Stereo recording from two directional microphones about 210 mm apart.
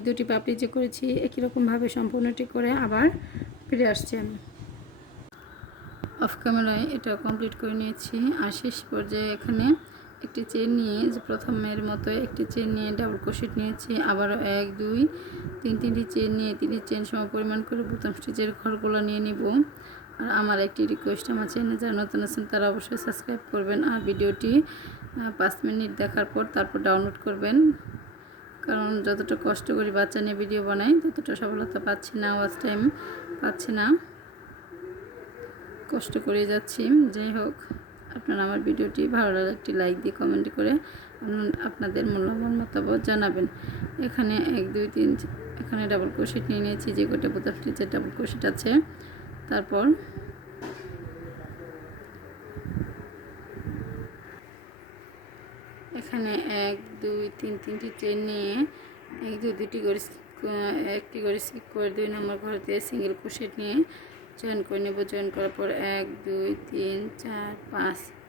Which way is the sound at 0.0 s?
55° left (ahead or behind).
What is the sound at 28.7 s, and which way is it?
Speech, 90° right.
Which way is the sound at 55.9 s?
90° right.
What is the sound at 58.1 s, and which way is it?
Speech, 90° right.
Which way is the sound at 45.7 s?
90° right.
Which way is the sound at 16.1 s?
90° right.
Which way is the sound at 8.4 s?
90° right.